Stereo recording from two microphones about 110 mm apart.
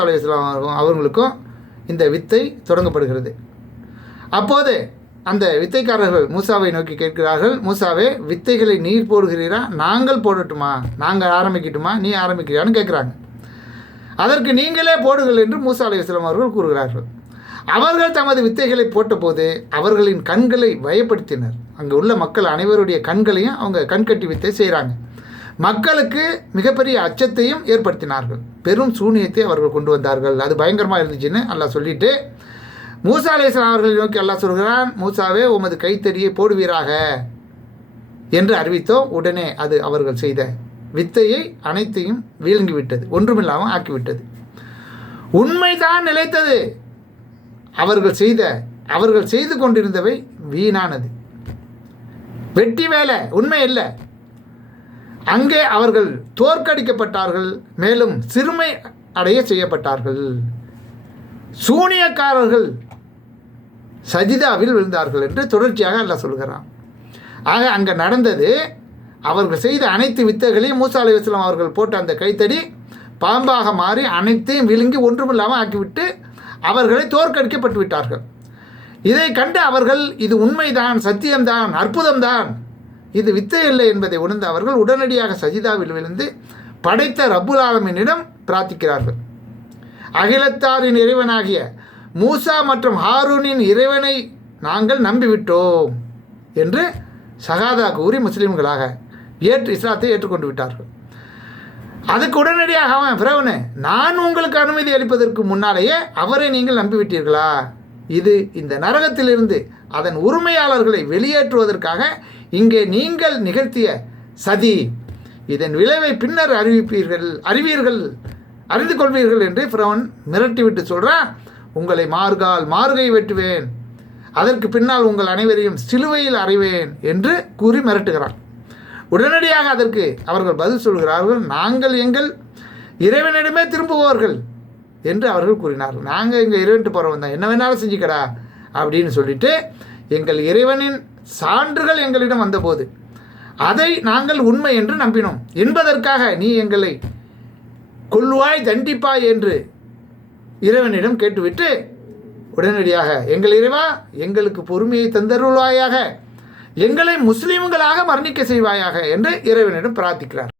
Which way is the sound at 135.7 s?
50° right (ahead or behind).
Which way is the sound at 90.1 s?
45° right (ahead or behind).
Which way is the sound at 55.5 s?
45° right (ahead or behind).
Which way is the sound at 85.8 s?
45° right (ahead or behind).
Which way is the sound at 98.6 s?
50° right (ahead or behind).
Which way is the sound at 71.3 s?
45° right (ahead or behind).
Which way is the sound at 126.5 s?
50° right (ahead or behind).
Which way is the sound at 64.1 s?
45° right (ahead or behind).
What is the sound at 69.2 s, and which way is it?
Speech, 50° right (ahead or behind).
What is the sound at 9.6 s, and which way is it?
Speech, centre (ahead or behind).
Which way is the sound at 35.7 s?
50° right (ahead or behind).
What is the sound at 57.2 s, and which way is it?
Speech, 50° right (ahead or behind).